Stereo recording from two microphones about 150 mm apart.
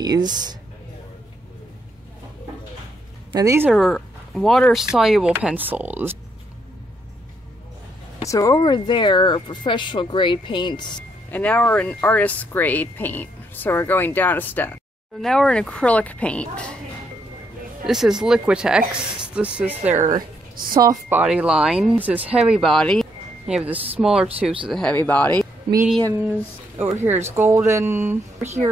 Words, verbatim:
these. Now these are water-soluble pencils. So over there are professional grade paints, and now we're in artist grade paint. So we're going down a step. So now we're in acrylic paint. This is Liquitex. This is their soft body line. This is heavy body. You have the smaller tubes of the heavy body. Mediums. Over here is golden. Over here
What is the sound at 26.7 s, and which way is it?
Speech, 15° right (ahead or behind).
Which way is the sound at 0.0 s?
25° right (ahead or behind).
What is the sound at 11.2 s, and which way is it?
Speech, 10° left (ahead or behind).